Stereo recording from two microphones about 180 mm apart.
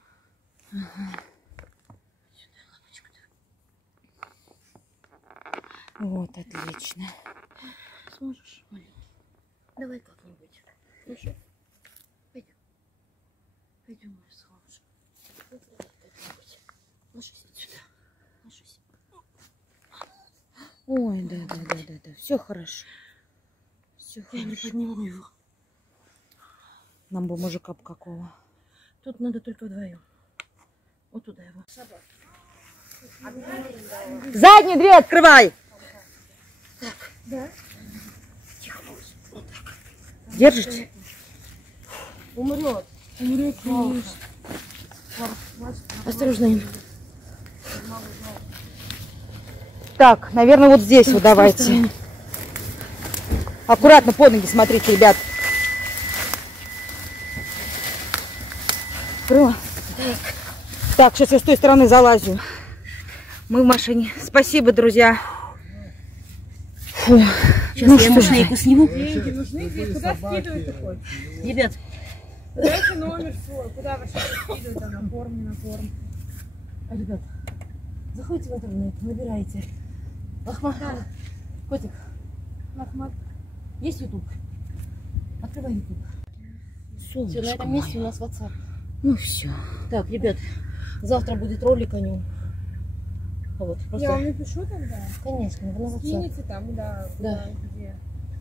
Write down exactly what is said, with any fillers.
Ага. Сюда лапочку-то. Вот, отлично. Сможешь, маленький? Давай как-нибудь. Хорошо? Пойдем. Пойдем, моя солнышко. Как-нибудь. Ложись сюда. Ложись. Ой, да, да, да, да, да. Все хорошо. Все хорошо. Я не подниму его. Нам бы мужика какого. Тут надо только вдвоем. Вот туда его. Заднюю дверь открывай! Так, да. Тихо, вот так. Держите? Умрет. Умрет, конечно. Осторожно, Инна. Так, наверное, вот здесь так, вот давайте. Аккуратно под ноги смотрите, ребят. Так. Так, сейчас я с той стороны залазю. Мы в машине. Спасибо, друзья. Фу. Сейчас ну, я машинку сниму. Деньги нужны? Куда скидывать ты хочешь? Ребят. Дайте номер свой. Куда вы сейчас скидываете? На корм, не на корм. А, ребят, заходите в интернет, набирайте. Лохмат. Котик. Лохмат. Есть ютуб? Открывай ютуб. Все, на этом месте у нас WhatsApp. Ну все. Так, ребят, завтра будет ролик о нем. Вот, просто... Я вам напишу тогда? Конечно, в WhatsApp. Скинете там, да. Да. Где?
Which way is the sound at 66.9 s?
20° left (ahead or behind).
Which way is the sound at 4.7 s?
5° right (ahead or behind).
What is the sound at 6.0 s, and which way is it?
Speech, 20° left (ahead or behind).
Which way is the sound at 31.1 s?
5° right (ahead or behind).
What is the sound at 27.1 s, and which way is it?
Speech, 10° left (ahead or behind).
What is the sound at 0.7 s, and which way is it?
Speech, 15° left (ahead or behind).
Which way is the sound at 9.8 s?
5° right (ahead or behind).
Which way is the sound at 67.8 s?
15° left (ahead or behind).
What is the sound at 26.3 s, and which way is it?
Whispering, 65° right (ahead or behind).